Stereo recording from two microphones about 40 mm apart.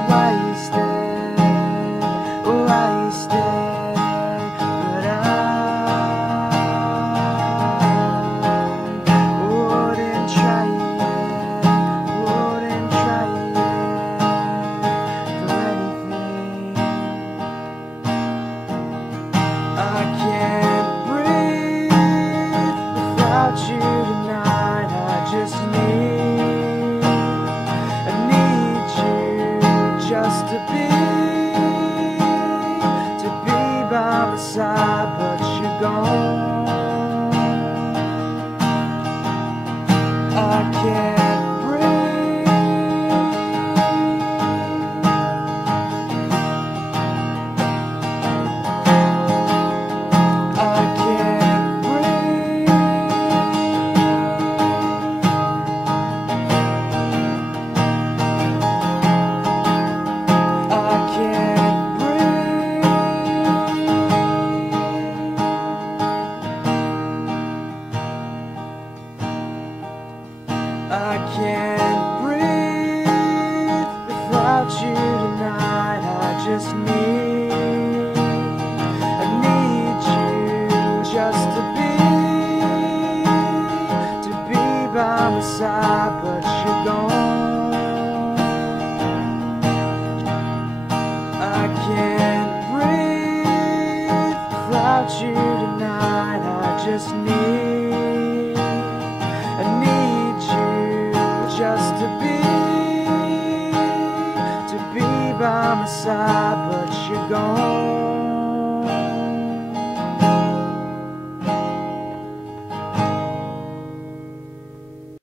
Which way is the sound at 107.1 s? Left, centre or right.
Centre.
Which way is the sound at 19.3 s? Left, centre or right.
Centre.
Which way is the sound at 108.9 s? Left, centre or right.
Right.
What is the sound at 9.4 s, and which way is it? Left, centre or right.
Music, right.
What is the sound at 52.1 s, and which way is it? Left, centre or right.
Music, right.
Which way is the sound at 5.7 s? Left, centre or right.
Centre.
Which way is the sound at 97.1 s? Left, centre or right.
Centre.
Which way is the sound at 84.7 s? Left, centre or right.
Centre.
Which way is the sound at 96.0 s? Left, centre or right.
Centre.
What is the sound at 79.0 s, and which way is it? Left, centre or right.
Music, centre.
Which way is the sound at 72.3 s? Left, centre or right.
Centre.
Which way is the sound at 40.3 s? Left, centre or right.
Centre.